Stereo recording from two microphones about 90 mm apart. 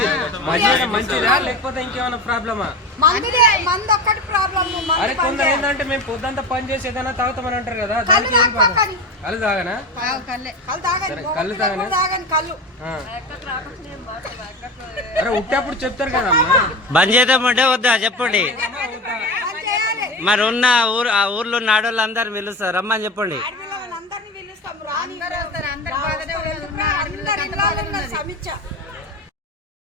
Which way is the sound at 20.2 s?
10° right (ahead or behind).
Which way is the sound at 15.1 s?
20° right (ahead or behind).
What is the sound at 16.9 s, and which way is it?
Speech, 20° right (ahead or behind).